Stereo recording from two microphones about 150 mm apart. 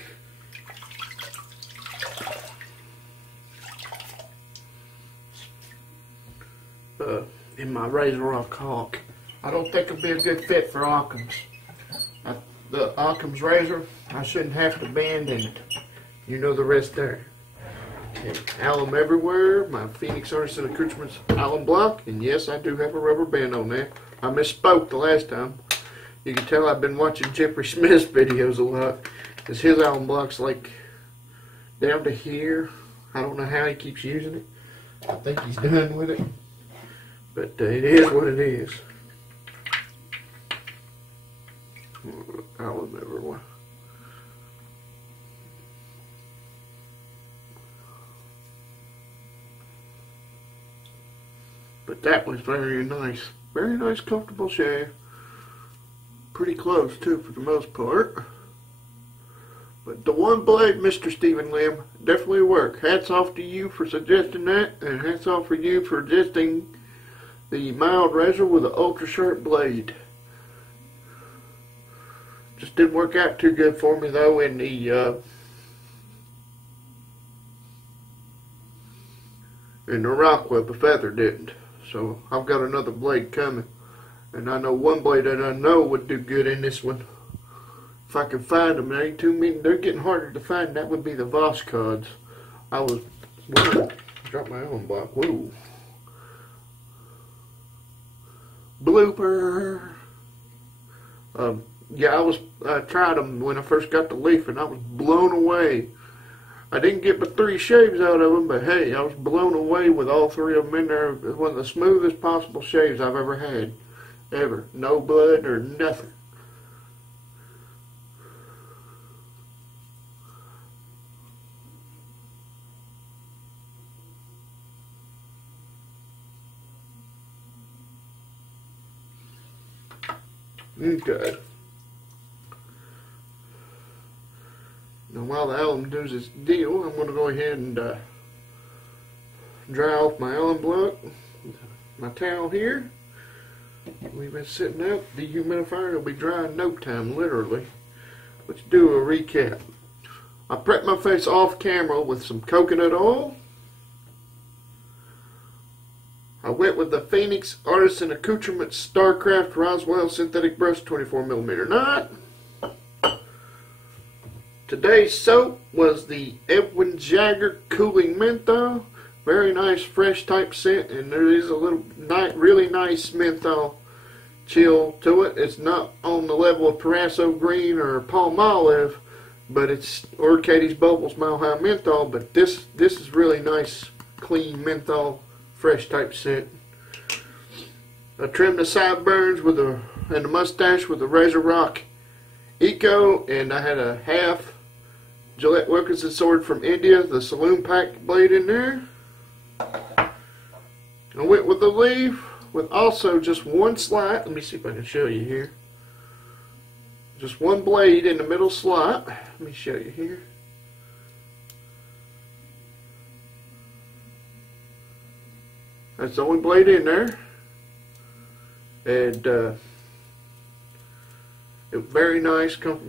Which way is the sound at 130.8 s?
15° left (ahead or behind).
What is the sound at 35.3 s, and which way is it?
Speech, 25° right (ahead or behind).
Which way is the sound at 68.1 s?
10° left (ahead or behind).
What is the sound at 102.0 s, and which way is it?
Speech, 5° right (ahead or behind).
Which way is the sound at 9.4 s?
20° right (ahead or behind).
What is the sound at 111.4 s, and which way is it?
Speech, 5° left (ahead or behind).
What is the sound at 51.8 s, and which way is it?
A man's voice, centre (ahead or behind).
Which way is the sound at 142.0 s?
5° left (ahead or behind).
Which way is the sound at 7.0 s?
5° left (ahead or behind).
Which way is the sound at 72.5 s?
5° right (ahead or behind).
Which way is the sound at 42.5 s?
Centre (ahead or behind).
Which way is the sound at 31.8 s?
10° left (ahead or behind).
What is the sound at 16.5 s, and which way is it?
Speech, centre (ahead or behind).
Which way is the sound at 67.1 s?
5° left (ahead or behind).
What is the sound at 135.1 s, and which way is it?
Speech, centre (ahead or behind).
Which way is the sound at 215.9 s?
10° left (ahead or behind).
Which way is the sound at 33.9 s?
10° right (ahead or behind).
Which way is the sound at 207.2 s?
5° left (ahead or behind).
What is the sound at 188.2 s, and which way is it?
Speech, centre (ahead or behind).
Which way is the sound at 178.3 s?
Centre (ahead or behind).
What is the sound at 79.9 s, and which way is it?
A man's voice, 5° left (ahead or behind).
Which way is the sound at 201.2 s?
Centre (ahead or behind).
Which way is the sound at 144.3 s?
5° right (ahead or behind).